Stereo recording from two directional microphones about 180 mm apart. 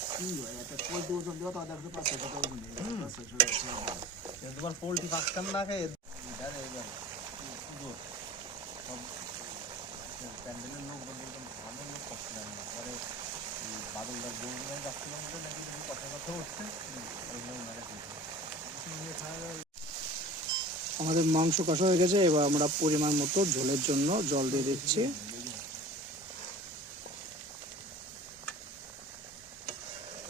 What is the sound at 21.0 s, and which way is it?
Speech, 35° right (ahead or behind).